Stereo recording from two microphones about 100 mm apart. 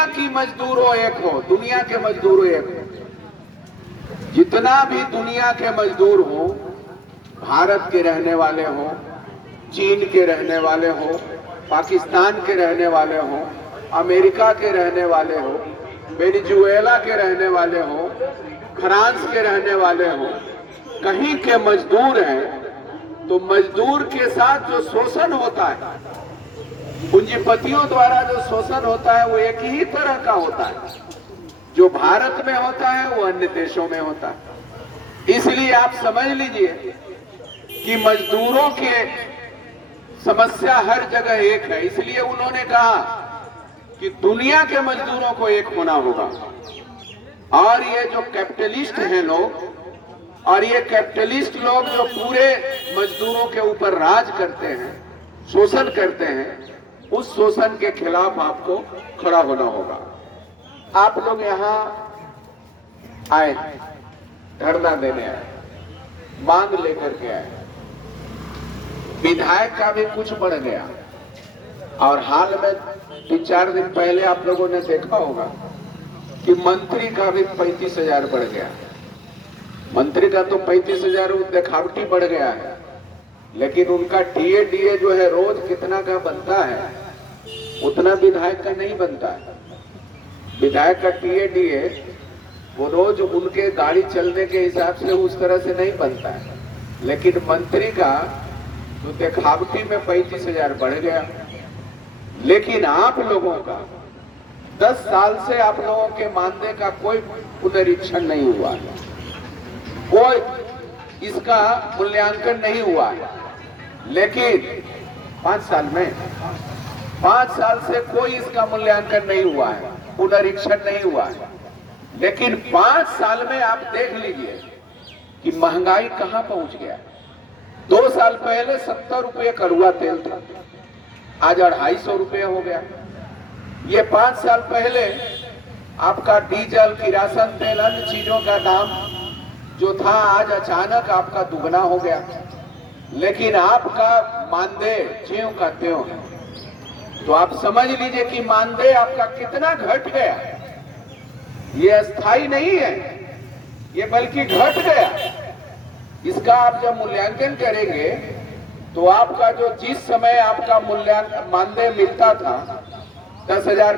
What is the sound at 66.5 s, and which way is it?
A man's voice, 50° left (ahead or behind).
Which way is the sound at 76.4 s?
50° left (ahead or behind).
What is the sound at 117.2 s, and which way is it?
A man's voice, 45° left (ahead or behind).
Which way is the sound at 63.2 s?
50° left (ahead or behind).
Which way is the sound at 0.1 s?
45° left (ahead or behind).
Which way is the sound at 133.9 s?
45° left (ahead or behind).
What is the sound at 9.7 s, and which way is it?
A man's voice, 50° left (ahead or behind).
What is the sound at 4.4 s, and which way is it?
A man's voice, 50° left (ahead or behind).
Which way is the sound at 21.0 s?
60° left (ahead or behind).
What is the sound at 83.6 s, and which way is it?
A man's voice, 50° left (ahead or behind).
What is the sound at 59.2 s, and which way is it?
A man's voice, 75° left (ahead or behind).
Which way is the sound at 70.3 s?
45° left (ahead or behind).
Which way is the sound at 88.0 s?
60° left (ahead or behind).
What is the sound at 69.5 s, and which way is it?
A man's voice, 45° left (ahead or behind).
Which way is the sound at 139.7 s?
50° left (ahead or behind).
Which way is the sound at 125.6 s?
50° left (ahead or behind).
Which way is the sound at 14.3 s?
50° left (ahead or behind).